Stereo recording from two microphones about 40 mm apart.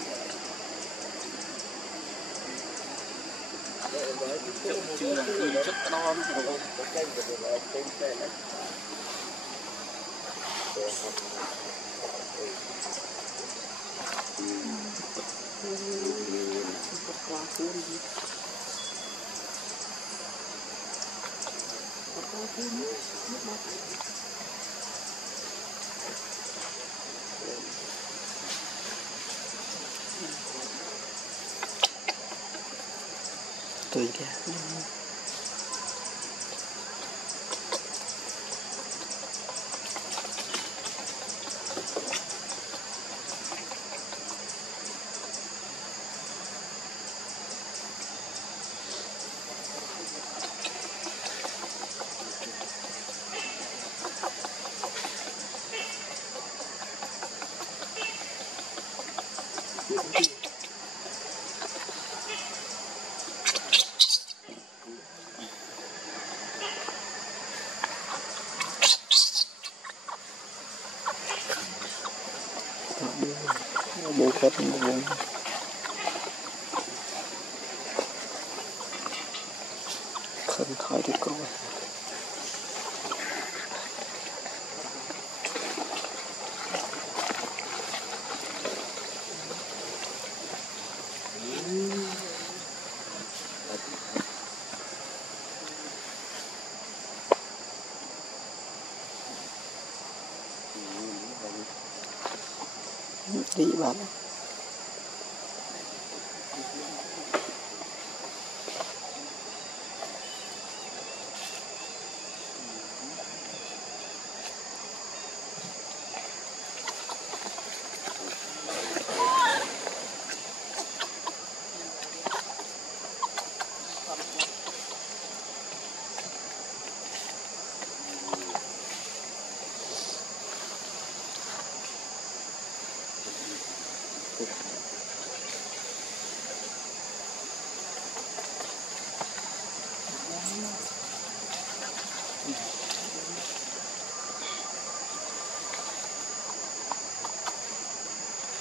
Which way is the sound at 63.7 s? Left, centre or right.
Centre.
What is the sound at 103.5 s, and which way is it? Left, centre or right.
Speech, centre.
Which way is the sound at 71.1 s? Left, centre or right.
Centre.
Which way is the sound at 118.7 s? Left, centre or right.
Centre.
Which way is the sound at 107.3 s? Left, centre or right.
Centre.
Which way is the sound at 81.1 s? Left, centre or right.
Centre.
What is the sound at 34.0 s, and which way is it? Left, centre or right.
Speech, centre.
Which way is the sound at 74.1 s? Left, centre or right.
Centre.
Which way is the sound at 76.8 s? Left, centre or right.
Centre.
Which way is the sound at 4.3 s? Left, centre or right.
Centre.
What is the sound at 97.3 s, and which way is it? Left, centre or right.
Cricket, centre.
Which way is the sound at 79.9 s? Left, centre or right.
Centre.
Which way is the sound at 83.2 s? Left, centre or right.
Centre.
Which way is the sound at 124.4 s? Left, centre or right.
Centre.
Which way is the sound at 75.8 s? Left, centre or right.
Centre.